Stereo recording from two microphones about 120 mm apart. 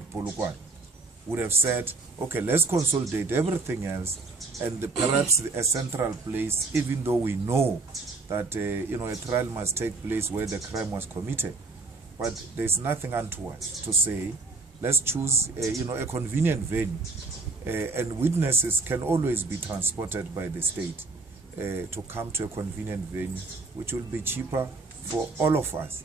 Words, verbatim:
Polokwane would have said, okay, let's consolidate everything else, and the, perhaps a central place, even though we know that uh, you know, a trial must take place where the crime was committed. But there's nothing untoward to say, let's choose uh, you know, a convenient venue, uh, and witnesses can always be transported by the state uh, to come to a convenient venue, which will be cheaper for all of us.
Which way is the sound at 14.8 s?
20° right (ahead or behind).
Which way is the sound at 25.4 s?
20° right (ahead or behind).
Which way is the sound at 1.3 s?
20° right (ahead or behind).